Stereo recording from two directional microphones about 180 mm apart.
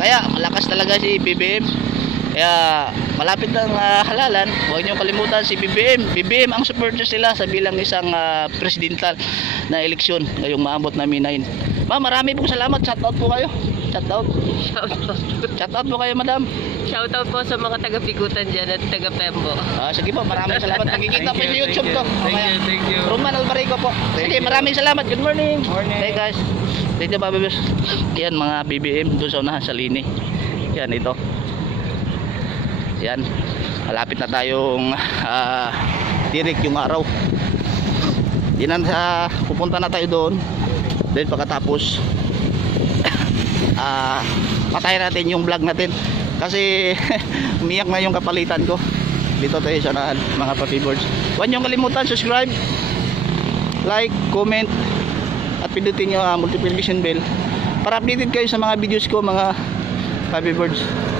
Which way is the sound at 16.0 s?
15° right (ahead or behind).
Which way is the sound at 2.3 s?
10° right (ahead or behind).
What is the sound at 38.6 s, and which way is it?
Speech, centre (ahead or behind).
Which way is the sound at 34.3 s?
10° left (ahead or behind).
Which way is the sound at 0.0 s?
15° right (ahead or behind).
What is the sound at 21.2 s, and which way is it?
Speech, 10° right (ahead or behind).